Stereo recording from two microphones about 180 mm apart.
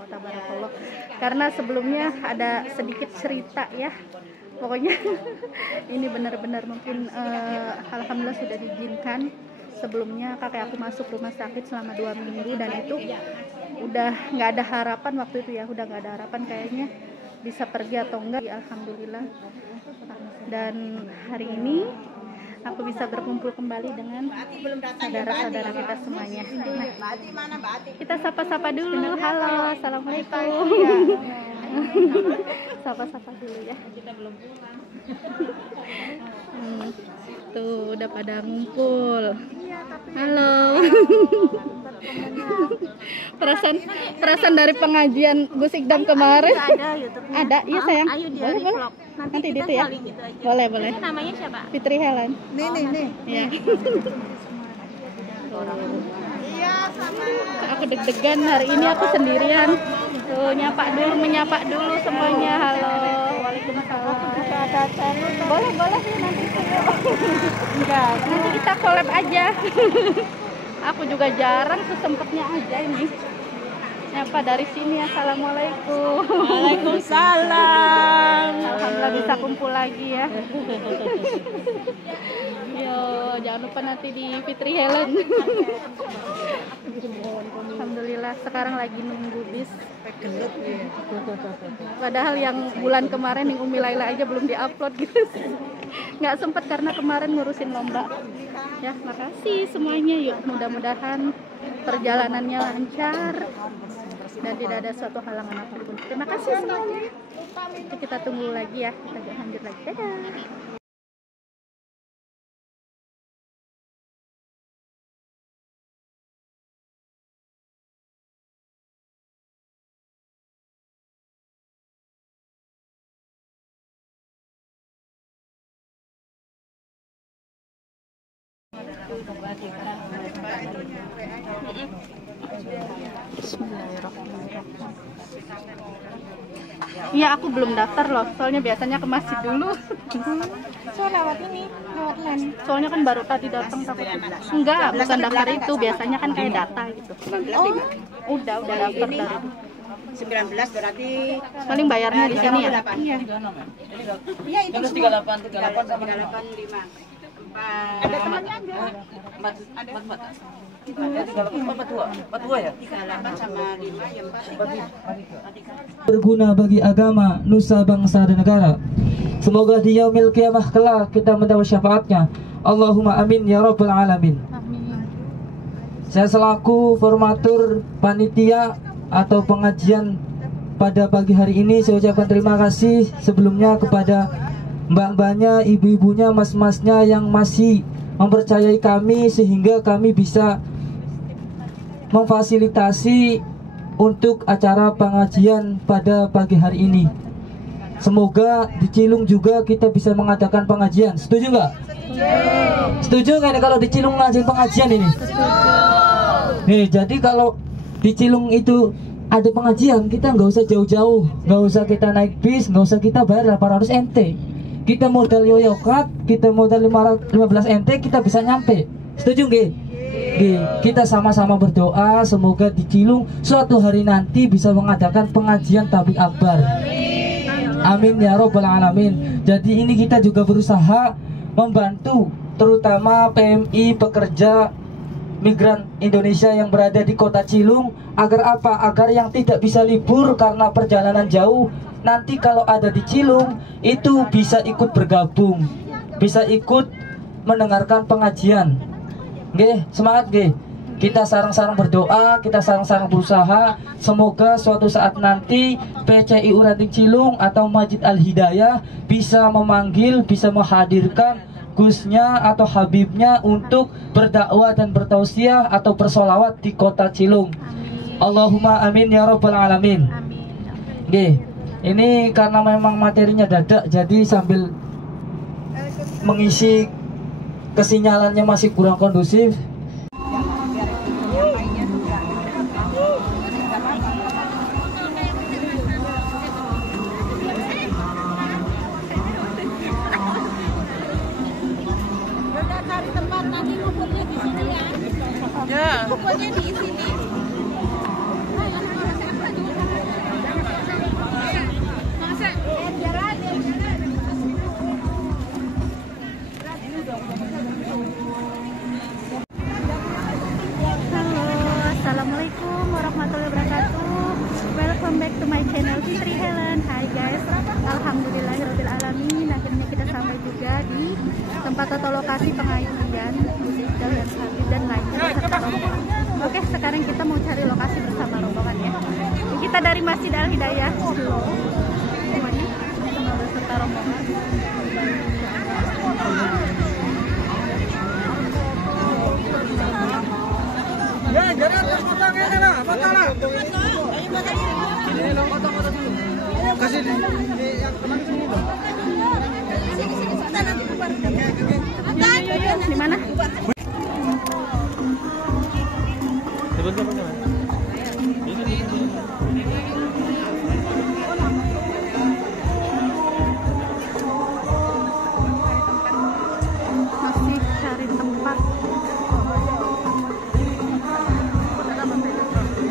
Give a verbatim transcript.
Tabarakallah. Karena sebelumnya ada sedikit cerita ya. Pokoknya ini benar-benar mungkin uh, alhamdulillah sudah diizinkan. Sebelumnya kakek aku masuk rumah sakit selama dua minggu dan itu udah nggak ada harapan waktu itu ya, udah nggak ada harapan kayaknya bisa pergi atau enggak. Alhamdulillah. Dan hari ini aku bisa berkumpul kembali dengan saudara-saudara kita semuanya. Nah, kita sapa-sapa dulu. Halo, assalamualaikum. Sapa-sapa dulu ya. Kita belum pulang. Hmm, tuh udah pada ngumpul. Halo. Perasaan perasaan dari pengajian Gus Ikdam kemarin. Ada YouTube-nya. Ada, iya sayang. Ayo boleh, boleh. Nanti, Nanti gitu ya. Gitu aja. Boleh, boleh. Ini namanya siapa? Fitri Helen. Nih, nih, nih. Iya. Iya, sama. Aku deg-degan hari ini aku sendirian. Tuh nyapa dulu, menyapa dulu semuanya. Halo. Waalaikumsalam. Boleh, boleh nanti saya. Enggak, nanti kita collab aja. Aku juga jarang, sesempatnya aja ini. Nyapa dari sini. Assalamualaikum. Waalaikumsalam. Alhamdulillah bisa kumpul lagi ya. Yo, jangan lupa nanti di Fitri Helen. Alhamdulillah sekarang lagi nunggu bis. Padahal yang bulan kemarin yang Umi Laila aja belum diupload gitu. Nggak sempet karena kemarin ngurusin lomba. Ya, makasih semuanya. Yuk, mudah-mudahan perjalanannya lancar dan tidak ada suatu halangan apapun. Terima kasih semuanya. Kita tunggu lagi ya. Kita lanjut lagi. Dadah. Iya, aku belum daftar loh, soalnya biasanya ke masjid dulu. So lewat ini, lewat line. Soalnya kan baru tadi datang takut. Enggak, bukan daftar itu, biasanya kan kayak data gitu. Oh, udah, udah daftar dari sembilan belas berarti paling bayarnya di sini ya. Iya. Iya, itu tiga puluh delapan tiga puluh delapan sama tiga delapan lima. Ada temannya aja. Empat empat empat. Ada tiga delapan empat dua empat dua ya. Tiga delapan sama lima ya empat. Berguna bagi agama, nusa, bangsa dan negara. Semoga di yaumil qiyamah kelak kita mendapat syafaatnya. Allahumma amin ya rabbal alamin. Amin. Saya selaku formatur panitia atau pengajian pada pagi hari ini, saya ucapkan terima kasih sebelumnya kepada mbak-mbaknya, ibu-ibunya, mas-masnya yang masih mempercayai kami sehingga kami bisa memfasilitasi untuk acara pengajian pada pagi hari ini. Semoga di Cilung juga kita bisa mengadakan pengajian. Setuju nggak? Setuju nggak kalau di Cilung ngadain pengajian ini? Nih, jadi kalau di Cilung itu ada pengajian, kita nggak usah jauh-jauh, nggak usah kita naik bis, nggak usah kita bayar delapan ratus N T. Kita modal yoyokat, kita modal lima belas N T, kita bisa nyampe. Setuju nggak? Kita sama-sama berdoa semoga di Cilung suatu hari nanti bisa mengadakan pengajian tabligh akbar. Amin ya robbal alamin. Jadi ini kita juga berusaha membantu terutama P M I, pekerja migran Indonesia yang berada di kota Cilung, agar apa? Agar yang tidak bisa libur karena perjalanan jauh, nanti kalau ada di Cilung itu bisa ikut bergabung, bisa ikut mendengarkan pengajian. Oke, semangat ge. Kita sarang-sarang berdoa, kita sarang-sarang berusaha. Semoga suatu saat nanti P C I U Ranting Cilung atau Masjid Al-Hidayah bisa memanggil, bisa menghadirkan Gusnya atau Habibnya untuk berdakwah dan bertausiah atau bersolawat di kota Cilung. Allahumma amin ya robbal alamin. Oke, ini karena memang materinya dadak, jadi sambil mengisi kesinyalannya masih kurang kondusif. Ya, pokoknya di sini. Halo, assalamualaikum warahmatullahi wabarakatuh. Welcome back to my channel Fitri Helen. Hai guys, alhamdulillahirabbil alamin. Akhirnya kita sampai juga di tempat atau lokasi pengajian Musibdal dan Habib dan lainnya beserta rombongan. Oke, sekarang kita mau cari lokasi bersama rombongan ya. Kita dari Masjid Al-Hidayah semuanya sama beserta rombongan. Ya, jangan potong ya, nah, potong lah. Ini lo potong-potong dulu. Kasih di yang teman sini dong. Sini sini sebentar nanti bubar. Di mana? Masih cari tempat.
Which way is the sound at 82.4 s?
25° left (ahead or behind).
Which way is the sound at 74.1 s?
5° left (ahead or behind).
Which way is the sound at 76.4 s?
30° right (ahead or behind).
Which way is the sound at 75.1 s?
15° left (ahead or behind).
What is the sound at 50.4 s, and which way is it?
A woman's voice, 40° right (ahead or behind).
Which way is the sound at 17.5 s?
20° right (ahead or behind).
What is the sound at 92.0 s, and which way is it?
A woman's voice, 15° right (ahead or behind).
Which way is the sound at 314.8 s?
15° left (ahead or behind).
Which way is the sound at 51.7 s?
45° right (ahead or behind).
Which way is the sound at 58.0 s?
35° right (ahead or behind).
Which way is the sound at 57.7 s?
40° right (ahead or behind).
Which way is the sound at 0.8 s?
15° right (ahead or behind).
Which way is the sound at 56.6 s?
60° left (ahead or behind).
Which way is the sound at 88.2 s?
15° right (ahead or behind).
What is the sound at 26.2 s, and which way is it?
A woman's voice, 15° right (ahead or behind).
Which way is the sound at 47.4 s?
50° right (ahead or behind).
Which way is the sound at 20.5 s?
15° right (ahead or behind).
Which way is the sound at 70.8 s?
Centre (ahead or behind).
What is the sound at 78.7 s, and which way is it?
A woman's voice, 15° left (ahead or behind).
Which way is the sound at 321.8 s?
15° left (ahead or behind).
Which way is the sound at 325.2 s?
10° right (ahead or behind).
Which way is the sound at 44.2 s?
60° right (ahead or behind).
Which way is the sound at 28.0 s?
10° left (ahead or behind).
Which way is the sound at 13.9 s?
15° right (ahead or behind).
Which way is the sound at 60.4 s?
5° left (ahead or behind).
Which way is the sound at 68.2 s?
10° left (ahead or behind).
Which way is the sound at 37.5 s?
55° right (ahead or behind).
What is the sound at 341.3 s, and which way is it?
Chatter, 40° right (ahead or behind).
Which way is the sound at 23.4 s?
20° right (ahead or behind).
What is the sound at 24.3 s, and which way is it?
A woman's voice, 75° right (ahead or behind).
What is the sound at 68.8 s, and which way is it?
Speech, 5° right (ahead or behind).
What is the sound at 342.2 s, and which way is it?
Chatter, 60° right (ahead or behind).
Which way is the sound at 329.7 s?
10° left (ahead or behind).